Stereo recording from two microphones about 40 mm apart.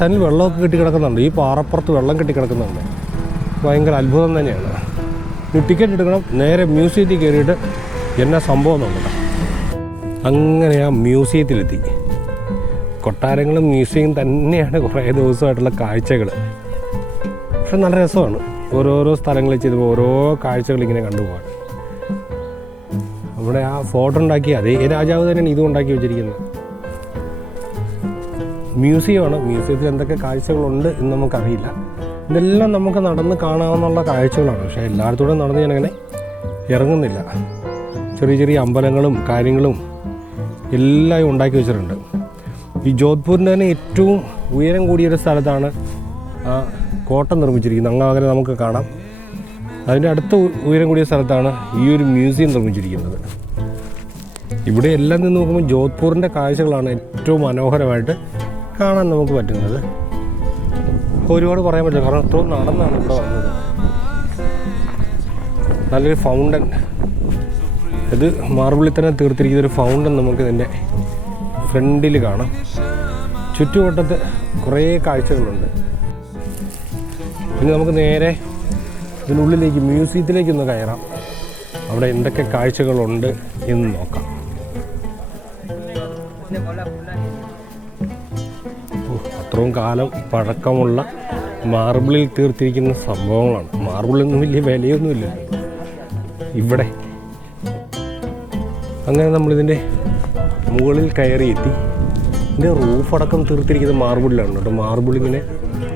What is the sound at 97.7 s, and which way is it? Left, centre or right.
Music, centre.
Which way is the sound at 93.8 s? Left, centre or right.
Right.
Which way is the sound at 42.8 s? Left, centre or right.
Right.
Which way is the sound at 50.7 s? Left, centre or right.
Right.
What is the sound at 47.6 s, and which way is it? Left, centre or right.
A man's voice, right.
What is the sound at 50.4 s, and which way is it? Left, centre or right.
Speech, centre.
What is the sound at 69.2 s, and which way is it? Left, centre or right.
Speech, centre.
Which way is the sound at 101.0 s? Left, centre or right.
Right.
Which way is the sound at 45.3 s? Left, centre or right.
Right.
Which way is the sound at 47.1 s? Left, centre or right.
Right.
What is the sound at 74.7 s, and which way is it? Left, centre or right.
Speech, right.